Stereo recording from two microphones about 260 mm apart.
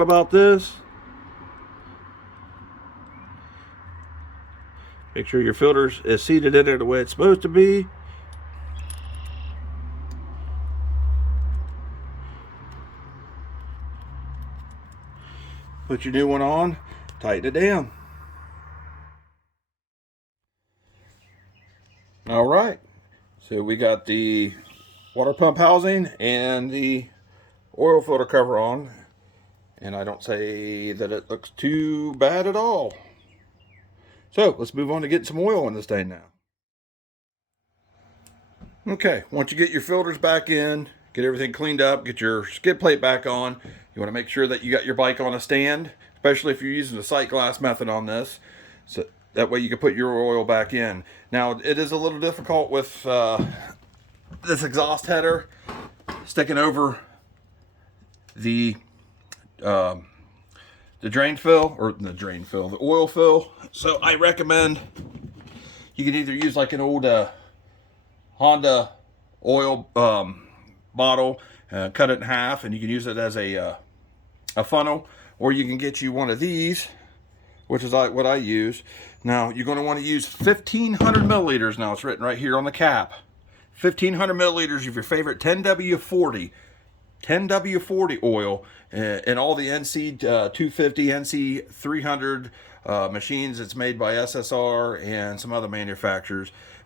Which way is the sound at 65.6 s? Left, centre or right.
Centre.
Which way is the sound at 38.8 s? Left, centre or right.
Centre.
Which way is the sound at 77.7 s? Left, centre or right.
Centre.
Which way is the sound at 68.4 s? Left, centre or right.
Centre.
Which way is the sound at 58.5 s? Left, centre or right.
Centre.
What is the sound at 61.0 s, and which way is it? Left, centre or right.
Speech, centre.